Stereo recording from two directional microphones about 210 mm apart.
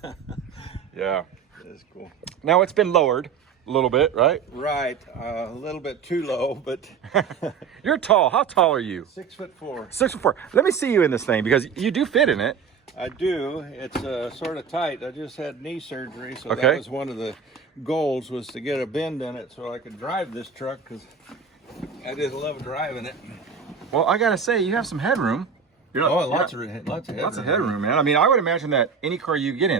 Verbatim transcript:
Yeah. That's cool. Now it's been lowered a little bit, right? Right. Uh, a little bit too low, but... You're tall. How tall are you? Six foot four. Six foot four. Let me see you in this thing, because you do fit in it. I do. It's uh, sort of tight. I just had knee surgery, so okay. That was one of the goals, was to get a bend in it so I could drive this truck, because I just love driving it. Well, I gotta say, you have some headroom. You're not, oh, lots, of, lots of headroom. Lots of headroom, man. I mean, I would imagine that any car you get in,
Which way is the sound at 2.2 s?
Centre (ahead or behind).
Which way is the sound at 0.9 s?
Centre (ahead or behind).